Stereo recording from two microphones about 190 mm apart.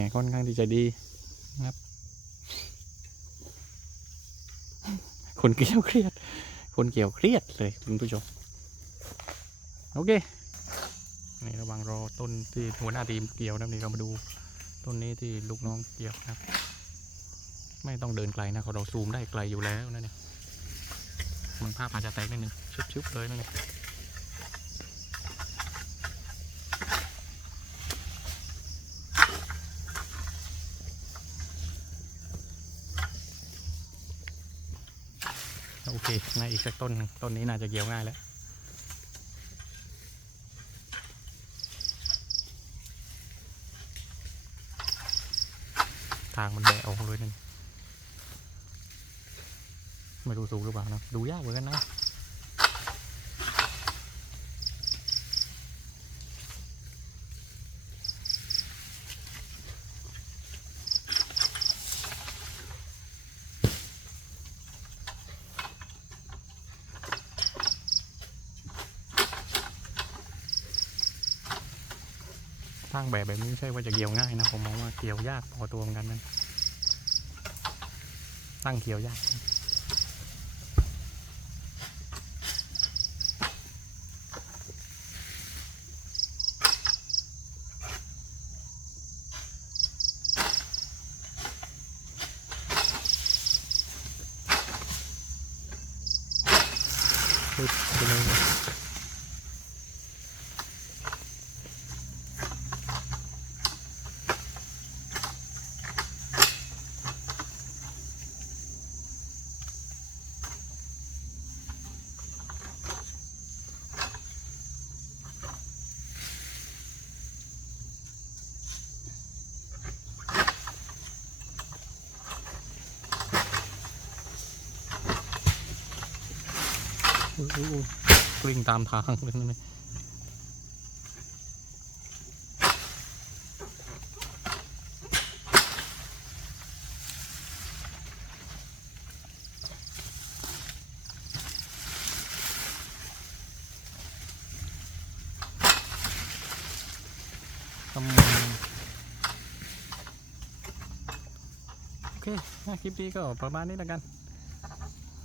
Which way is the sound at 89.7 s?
25° right (ahead or behind).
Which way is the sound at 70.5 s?
25° right (ahead or behind).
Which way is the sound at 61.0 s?
25° left (ahead or behind).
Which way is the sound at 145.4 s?
10° right (ahead or behind).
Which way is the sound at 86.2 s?
25° right (ahead or behind).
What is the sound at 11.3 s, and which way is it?
Speech, 5° left (ahead or behind).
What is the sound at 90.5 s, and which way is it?
Chop, 25° right (ahead or behind).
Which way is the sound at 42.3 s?
20° right (ahead or behind).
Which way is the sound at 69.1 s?
5° left (ahead or behind).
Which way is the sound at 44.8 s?
Centre (ahead or behind).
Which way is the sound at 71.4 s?
Centre (ahead or behind).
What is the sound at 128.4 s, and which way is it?
Speech, 25° right (ahead or behind).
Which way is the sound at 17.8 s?
5° right (ahead or behind).